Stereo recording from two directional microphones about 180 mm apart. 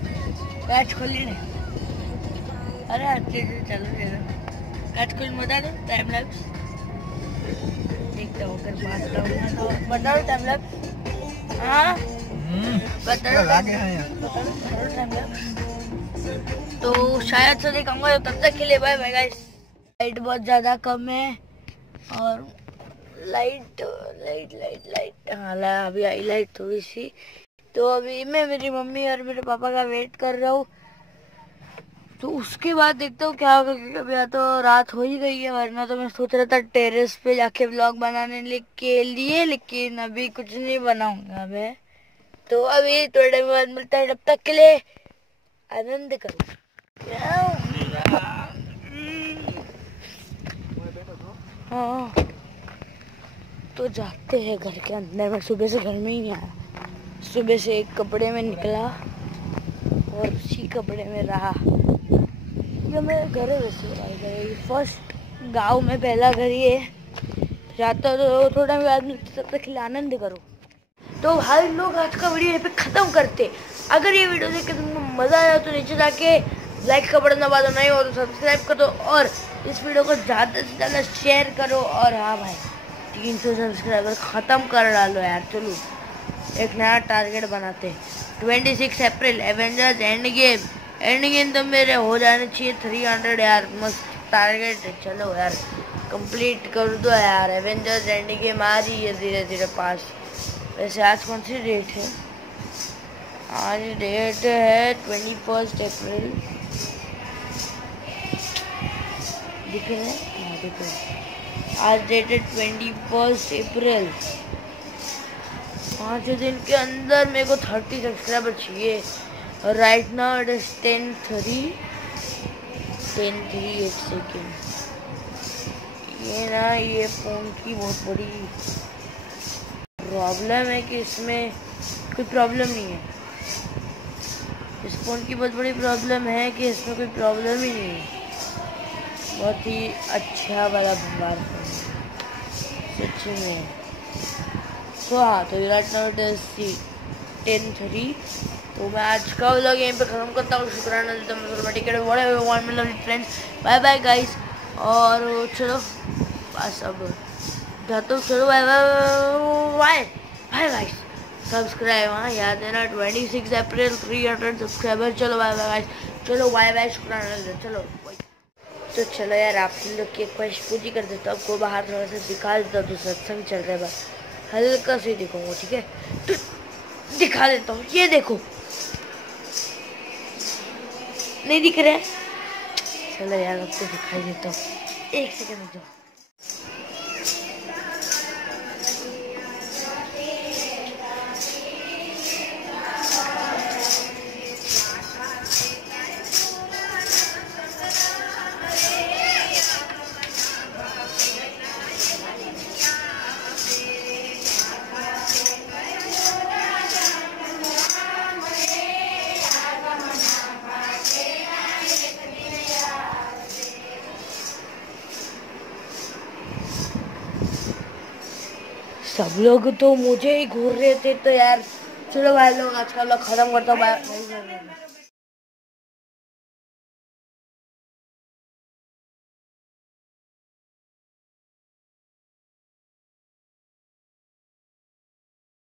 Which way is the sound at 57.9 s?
20° right (ahead or behind).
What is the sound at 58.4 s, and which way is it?
Speech, centre (ahead or behind).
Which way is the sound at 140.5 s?
25° left (ahead or behind).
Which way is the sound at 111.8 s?
40° left (ahead or behind).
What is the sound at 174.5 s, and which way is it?
Speech, centre (ahead or behind).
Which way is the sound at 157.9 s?
5° right (ahead or behind).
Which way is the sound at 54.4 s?
25° right (ahead or behind).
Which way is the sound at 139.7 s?
10° left (ahead or behind).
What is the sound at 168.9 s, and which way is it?
Speech, centre (ahead or behind).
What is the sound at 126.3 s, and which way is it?
Speech, 15° left (ahead or behind).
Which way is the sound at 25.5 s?
Centre (ahead or behind).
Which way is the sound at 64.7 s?
10° right (ahead or behind).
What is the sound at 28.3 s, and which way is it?
Speech, 10° right (ahead or behind).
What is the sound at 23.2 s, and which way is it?
Speech, 15° left (ahead or behind).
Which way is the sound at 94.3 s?
10° left (ahead or behind).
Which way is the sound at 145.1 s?
25° left (ahead or behind).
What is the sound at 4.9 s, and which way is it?
Speech, 30° left (ahead or behind).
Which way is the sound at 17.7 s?
5° left (ahead or behind).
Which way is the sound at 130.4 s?
10° left (ahead or behind).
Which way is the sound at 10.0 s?
15° right (ahead or behind).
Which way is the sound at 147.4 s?
35° left (ahead or behind).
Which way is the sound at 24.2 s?
15° left (ahead or behind).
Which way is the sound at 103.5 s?
Centre (ahead or behind).